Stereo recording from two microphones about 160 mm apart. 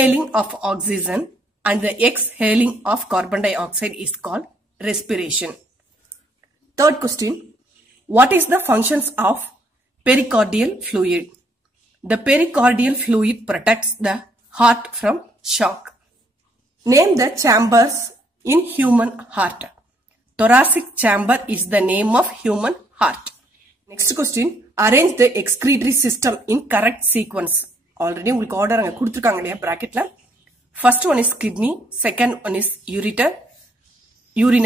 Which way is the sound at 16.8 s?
20° right (ahead or behind).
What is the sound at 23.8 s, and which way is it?
Speech, 20° right (ahead or behind).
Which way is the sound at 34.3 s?
5° right (ahead or behind).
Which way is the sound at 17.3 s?
20° right (ahead or behind).